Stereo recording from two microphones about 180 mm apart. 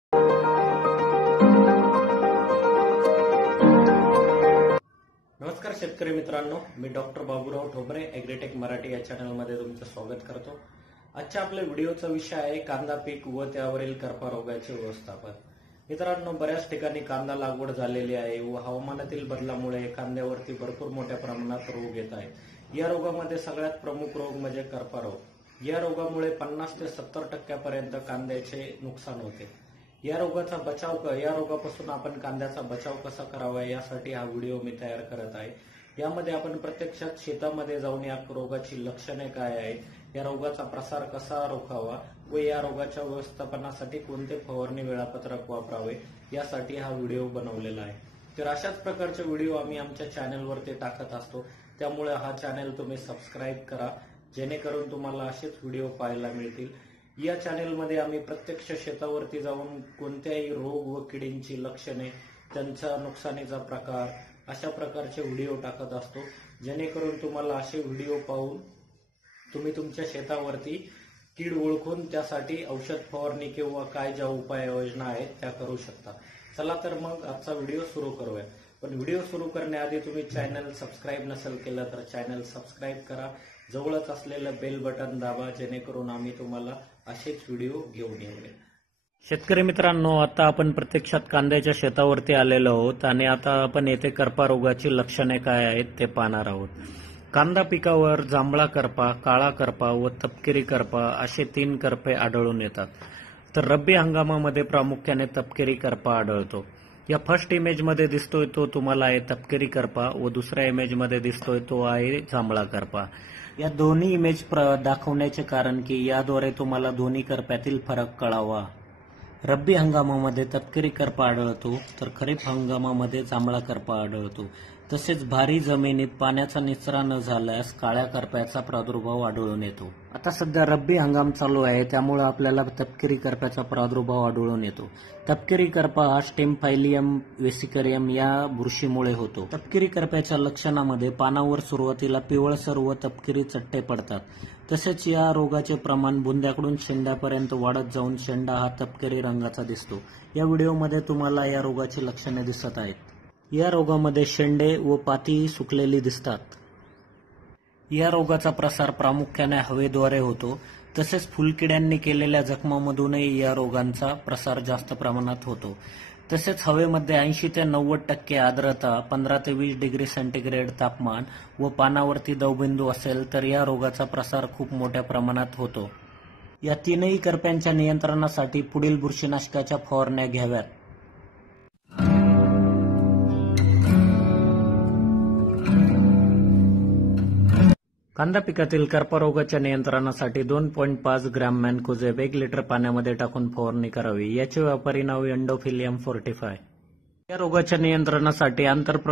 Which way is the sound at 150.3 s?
15° right (ahead or behind).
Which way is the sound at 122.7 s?
30° right (ahead or behind).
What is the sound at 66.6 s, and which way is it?
A man's voice, centre (ahead or behind).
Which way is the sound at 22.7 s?
Centre (ahead or behind).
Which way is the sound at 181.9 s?
Centre (ahead or behind).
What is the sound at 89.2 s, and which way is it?
A man's voice, 15° right (ahead or behind).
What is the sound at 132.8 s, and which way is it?
Speech, 20° right (ahead or behind).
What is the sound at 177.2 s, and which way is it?
Speech, 25° right (ahead or behind).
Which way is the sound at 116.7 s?
15° right (ahead or behind).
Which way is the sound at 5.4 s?
Centre (ahead or behind).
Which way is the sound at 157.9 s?
25° right (ahead or behind).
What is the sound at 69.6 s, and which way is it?
A man's voice, centre (ahead or behind).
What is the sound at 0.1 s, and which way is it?
Music, centre (ahead or behind).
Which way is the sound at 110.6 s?
15° right (ahead or behind).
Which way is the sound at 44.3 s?
Centre (ahead or behind).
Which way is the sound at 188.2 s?
5° right (ahead or behind).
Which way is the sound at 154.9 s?
25° right (ahead or behind).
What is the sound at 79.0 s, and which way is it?
A man's voice, centre (ahead or behind).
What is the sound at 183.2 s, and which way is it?
Music, centre (ahead or behind).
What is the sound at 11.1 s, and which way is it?
A man's voice, centre (ahead or behind).